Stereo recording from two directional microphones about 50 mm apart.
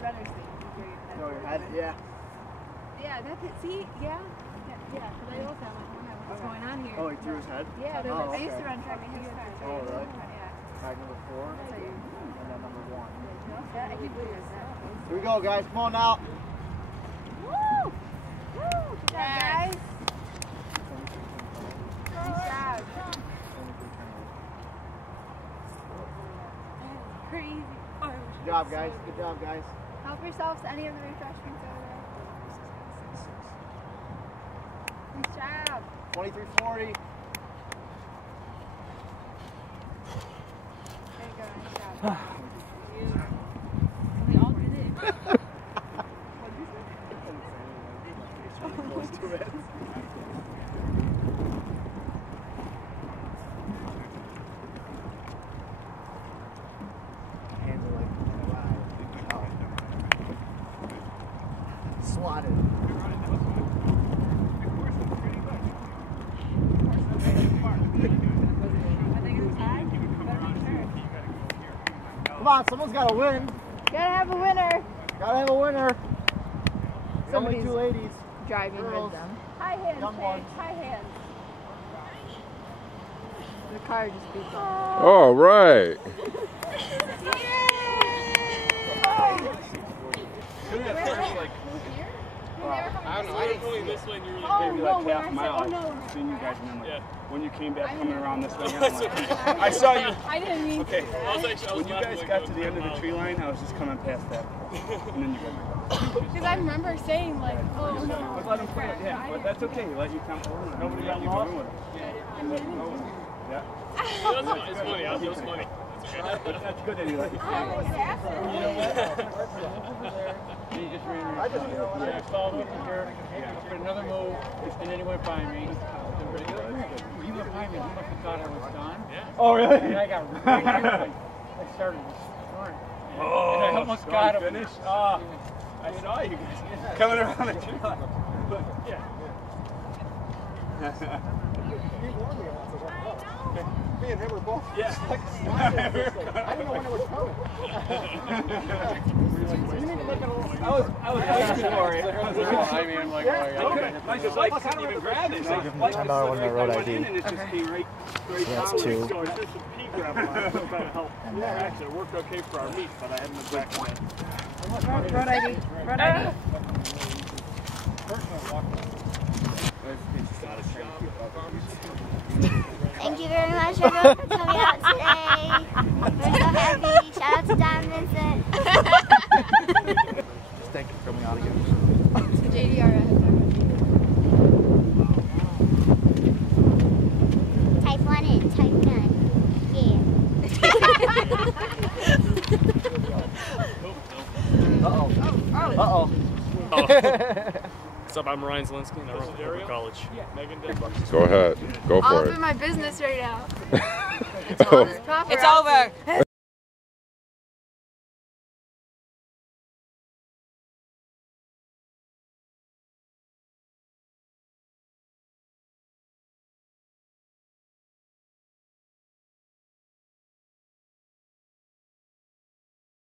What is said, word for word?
Runners thing. Oh, your head? Yeah. Yeah, that could, see, yeah. Yeah, yeah, because I also have what's going on here. Oh, he threw his head? Yeah, oh, okay. I used to run track and head start. Oh, really? Yeah. Tag number four, and then number one. Yeah, I keep doing this. Here we go, guys. Come on now. Woo! Woo! Good job, guys. Good job. Crazy. Oh, good job, guys. Good job, guys. Help yourselves to any of the refreshments over there. Good job. twenty-three forty. There you go. Nice job. We all did it. What did you say? Close to it. Hands are like, wow. Oh. Swatted. Come on, someone's got to win. Gotta have a winner. Gotta have a winner. The only two ladies. Driving girls. With them. High hands, young ones. High hands. The car just beat them. All right. I don't know. I didn't see this way. You were maybe like half a mile. I've seen you guys, and then like yeah. when you came back coming around this way, like, I saw you. I didn't mean. Okay. I was actually, I was when you guys got to the end of the tree line, I was just coming past that, and then you guys. Because I remember saying like, oh no. But let them play it. Yeah, but that's okay. Let you come forward. Nobody got lost. Yeah. It's funny. It was funny. That's good that you let you play. You know what? He just ran around. I just yeah, followed with the dirt, put another move, and then he went by me. He went by me. He must have thought I was done. Yeah. Oh, really? And I got really like, I started snoring. Oh, and I almost got him. Finish? Oh, I saw you guys coming around the tree line. Yeah. Me and him were both yeah. like I didn't know when it was coming. I was I was asking for it. I mean, I'm like, yeah. oh, okay. I just like couldn't even grab it. Like, like, ten dollar one on the road I D. Okay. That's two. So it's just a peak grab help. Yeah, actually, it worked okay for our meet, but I had no back point. Road I D. Road I D. Thank you very much, everyone, for coming out today. We're so happy. Shout out to Don Vincent. Just thank you for coming out again. To J D R. Type one in, type nine. Yeah. Uh-oh. Uh-oh. Uh-oh. What's up? I'm Ryan Zielinski, and I run for college. Yeah. Megan Go ahead. Go for I'll it. I'll do my business right now. It's over. It's over.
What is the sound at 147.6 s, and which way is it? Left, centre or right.
Speech, centre.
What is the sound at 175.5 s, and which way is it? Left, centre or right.
Duck, right.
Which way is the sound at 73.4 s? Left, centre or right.
Left.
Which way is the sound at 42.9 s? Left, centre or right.
Right.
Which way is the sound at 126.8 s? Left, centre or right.
Centre.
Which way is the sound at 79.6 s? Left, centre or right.
Right.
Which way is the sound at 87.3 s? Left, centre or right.
Left.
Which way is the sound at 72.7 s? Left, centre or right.
Right.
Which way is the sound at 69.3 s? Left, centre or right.
Right.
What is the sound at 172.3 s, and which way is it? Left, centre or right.
Speech, left.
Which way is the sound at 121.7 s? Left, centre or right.
Centre.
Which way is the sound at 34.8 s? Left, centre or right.
Right.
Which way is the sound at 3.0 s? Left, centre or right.
Right.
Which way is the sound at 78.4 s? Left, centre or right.
Left.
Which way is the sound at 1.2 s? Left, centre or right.
Right.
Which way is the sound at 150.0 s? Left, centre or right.
Right.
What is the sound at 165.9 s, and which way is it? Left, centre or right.
Speech, right.